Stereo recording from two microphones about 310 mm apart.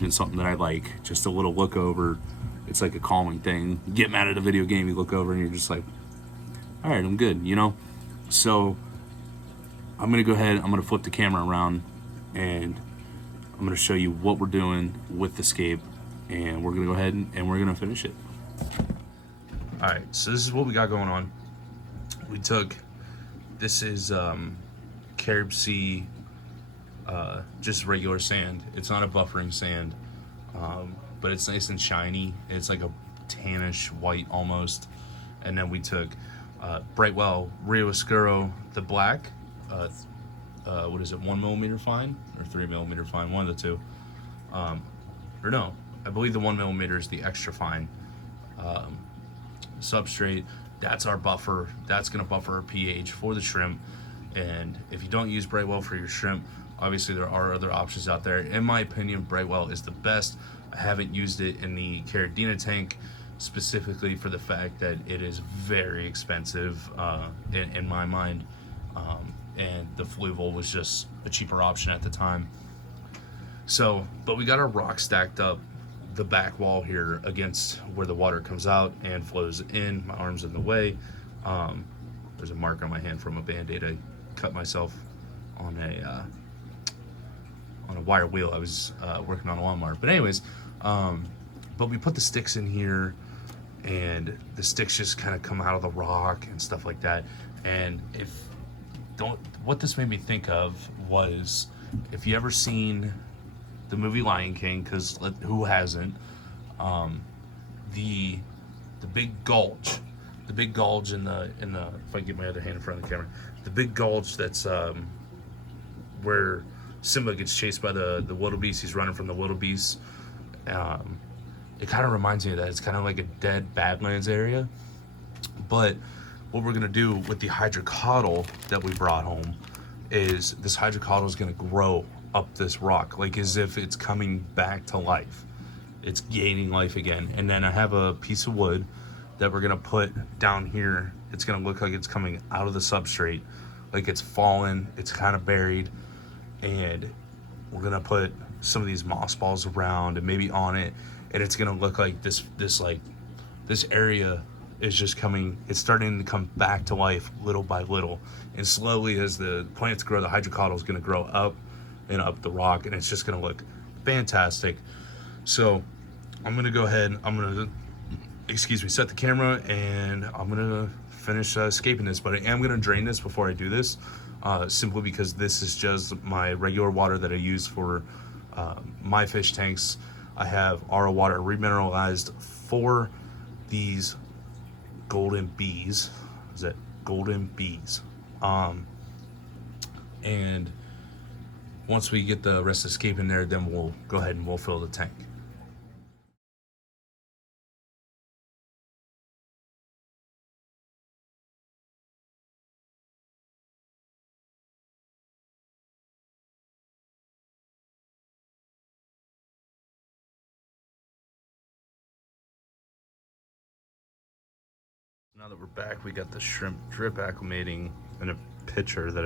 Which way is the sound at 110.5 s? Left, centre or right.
Centre.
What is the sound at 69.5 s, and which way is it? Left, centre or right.
Speech, centre.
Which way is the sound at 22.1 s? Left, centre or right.
Centre.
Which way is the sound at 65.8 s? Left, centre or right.
Centre.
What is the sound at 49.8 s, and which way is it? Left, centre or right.
Speech, centre.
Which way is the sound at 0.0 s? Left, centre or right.
Centre.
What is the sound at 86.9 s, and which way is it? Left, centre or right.
Tick-tock, centre.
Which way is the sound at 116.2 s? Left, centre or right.
Centre.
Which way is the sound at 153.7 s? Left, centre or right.
Centre.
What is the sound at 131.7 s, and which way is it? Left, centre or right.
Speech, centre.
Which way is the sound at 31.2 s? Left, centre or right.
Centre.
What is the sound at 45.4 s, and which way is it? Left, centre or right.
Speech, centre.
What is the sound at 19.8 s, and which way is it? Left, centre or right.
Speech, centre.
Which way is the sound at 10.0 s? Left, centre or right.
Centre.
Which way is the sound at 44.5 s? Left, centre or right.
Centre.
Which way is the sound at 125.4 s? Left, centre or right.
Centre.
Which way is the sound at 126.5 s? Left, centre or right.
Centre.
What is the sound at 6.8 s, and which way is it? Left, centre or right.
Speech, centre.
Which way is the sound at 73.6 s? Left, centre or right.
Centre.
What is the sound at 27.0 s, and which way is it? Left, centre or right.
Speech, centre.